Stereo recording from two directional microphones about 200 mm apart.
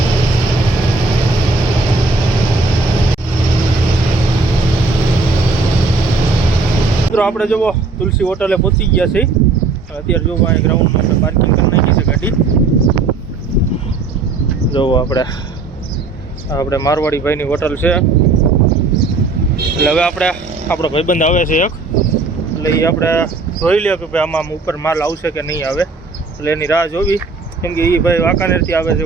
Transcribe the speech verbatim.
મિત્રો આપણે જો તુલસી હોટલે પહોંચી ગયા છે. અત્યારે જો આ ગ્રાઉન્ડમાં આપણે પાર્કિંગ કરી નાખી છે ગાડી. જો આપણે આપણે મારવાડી ભાઈની હોટલ છે. એટલે હવે આપણે આપણો ભાઈબંધ આવે છે એક, એટલે એ આપણે જોઈ લે કે ભાઈ આમાં ઉપર માલ આવશે કે નહીં આવે. એટલે એની રાહ જોવી, કેમ કે એ ભાઈ વાંકાનેરથી આવે છે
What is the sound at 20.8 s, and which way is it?
Speech, 20° left (ahead or behind).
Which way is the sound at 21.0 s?
40° left (ahead or behind).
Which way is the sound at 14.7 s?
25° left (ahead or behind).